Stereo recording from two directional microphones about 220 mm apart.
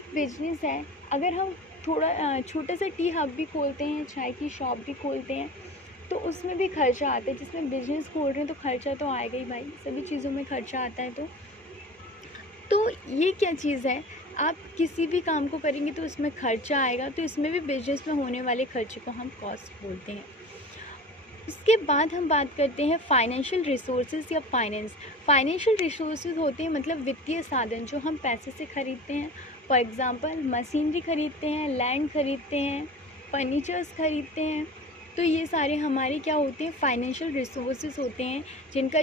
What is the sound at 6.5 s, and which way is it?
A woman's voice, 35° left (ahead or behind).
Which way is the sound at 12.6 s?
30° left (ahead or behind).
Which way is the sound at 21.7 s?
30° left (ahead or behind).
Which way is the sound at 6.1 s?
30° left (ahead or behind).